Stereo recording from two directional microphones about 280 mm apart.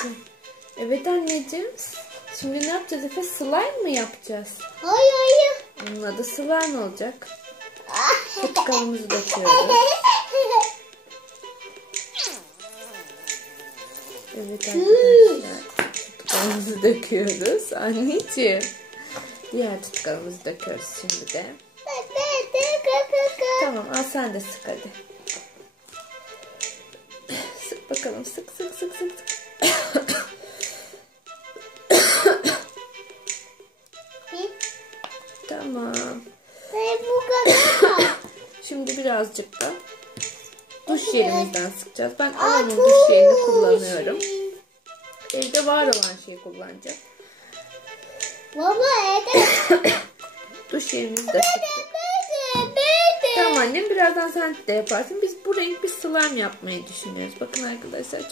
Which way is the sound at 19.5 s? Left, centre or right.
Centre.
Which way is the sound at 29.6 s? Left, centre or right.
Centre.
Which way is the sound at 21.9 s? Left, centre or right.
Centre.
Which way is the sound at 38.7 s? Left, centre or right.
Centre.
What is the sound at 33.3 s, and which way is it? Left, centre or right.
Music, right.